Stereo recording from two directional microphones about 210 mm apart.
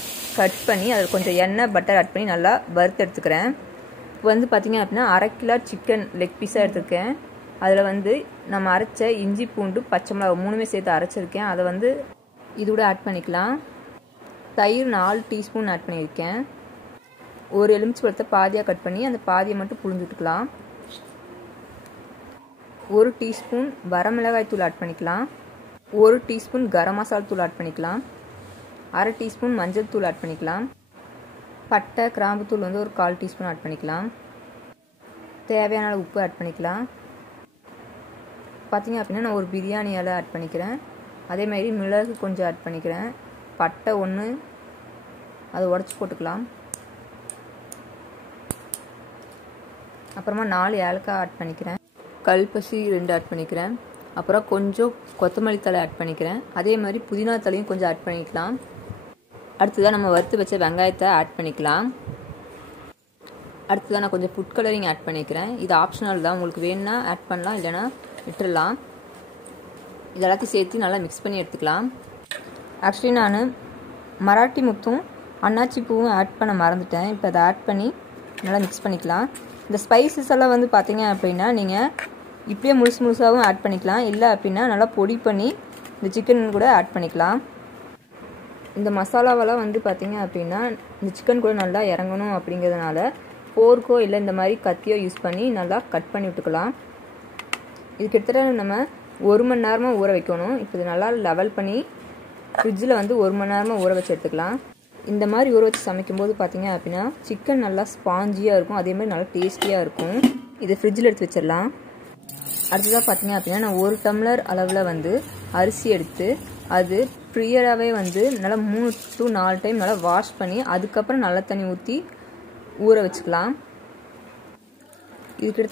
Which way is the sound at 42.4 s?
15° left (ahead or behind).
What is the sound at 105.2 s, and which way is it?
Speech, 20° left (ahead or behind).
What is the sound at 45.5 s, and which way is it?
A woman's voice, 15° left (ahead or behind).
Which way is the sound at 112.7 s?
20° left (ahead or behind).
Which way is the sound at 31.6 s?
20° left (ahead or behind).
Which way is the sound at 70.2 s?
25° left (ahead or behind).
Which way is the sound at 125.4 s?
20° left (ahead or behind).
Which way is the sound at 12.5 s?
20° left (ahead or behind).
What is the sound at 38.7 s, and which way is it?
Speech, 15° left (ahead or behind).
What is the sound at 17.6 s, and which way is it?
Speech, 20° left (ahead or behind).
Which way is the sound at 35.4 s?
20° left (ahead or behind).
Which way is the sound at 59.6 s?
25° left (ahead or behind).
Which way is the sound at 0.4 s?
10° left (ahead or behind).